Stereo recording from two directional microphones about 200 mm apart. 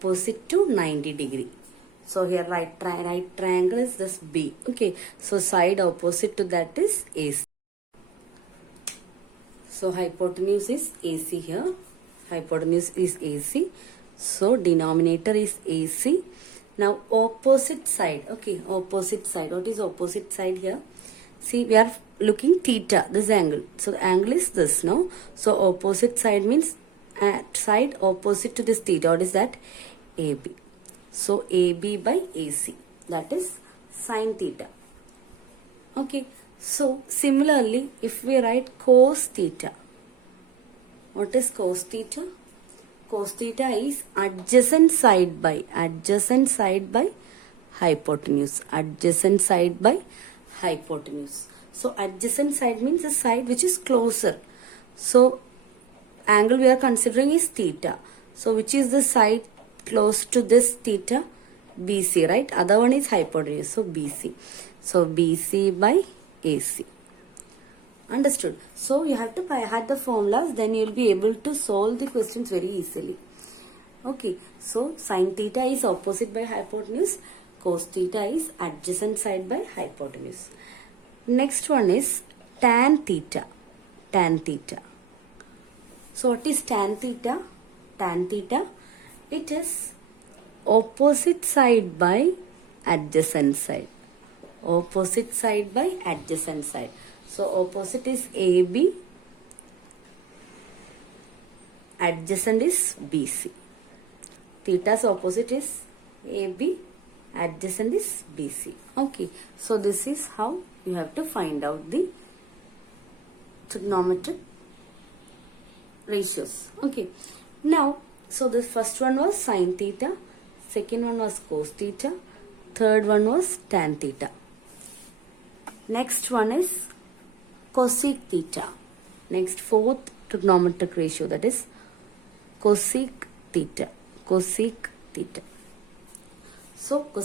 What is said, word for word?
opposite to ninety degree. So here right, tri right triangle is this B. Okay, so side opposite to that is A C. So hypotenuse is A C here. Hypotenuse is A C. So denominator is A C. Now opposite side. Okay, opposite side. What is opposite side here? See, we are looking theta, this angle. So the angle is this, no? So opposite side means uh, side opposite to this theta. What is that? A B. So A B by A C. That is sine theta. Okay. So similarly, if we write cos theta. What is cos theta? Cos theta is adjacent side by adjacent side by hypotenuse. Adjacent side by hypotenuse. So adjacent side means the side which is closer. So angle we are considering is theta. So which is the side close to this theta? B C, right? Other one is hypotenuse. So B C. So B C by A C. Understood? So you have to had the formulas, then you will be able to solve the questions very easily. Okay. So sine theta is opposite by hypotenuse. Cos theta is adjacent side by hypotenuse. Next one is tan theta. Tan theta. So what is tan theta? Tan theta, it is opposite side by adjacent side. Opposite side by adjacent side. So opposite is A B. Adjacent is B C. Theta's opposite is A B. Adjacent is B C. Okay. So this is how you have to find out the trigonometric ratios. Okay. Now, so the first one was sine theta. Second one was cos theta. Third one was tan theta. Next one is cosec theta. Next, fourth trigonometric ratio, that is cosec theta. Cosec theta. So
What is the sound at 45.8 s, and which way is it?
A woman's voice, 50° right (ahead or behind).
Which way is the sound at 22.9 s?
45° right (ahead or behind).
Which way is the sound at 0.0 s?
50° right (ahead or behind).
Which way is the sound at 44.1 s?
55° right (ahead or behind).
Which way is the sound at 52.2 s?
50° right (ahead or behind).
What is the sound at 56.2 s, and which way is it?
A woman's voice, 45° right (ahead or behind).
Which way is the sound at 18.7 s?
35° right (ahead or behind).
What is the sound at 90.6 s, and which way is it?
A woman's voice, 50° right (ahead or behind).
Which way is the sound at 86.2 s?
45° right (ahead or behind).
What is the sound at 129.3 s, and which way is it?
Speech, 55° right (ahead or behind).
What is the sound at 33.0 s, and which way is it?
A woman's voice, 20° right (ahead or behind).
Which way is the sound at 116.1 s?
15° right (ahead or behind).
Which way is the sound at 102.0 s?
55° right (ahead or behind).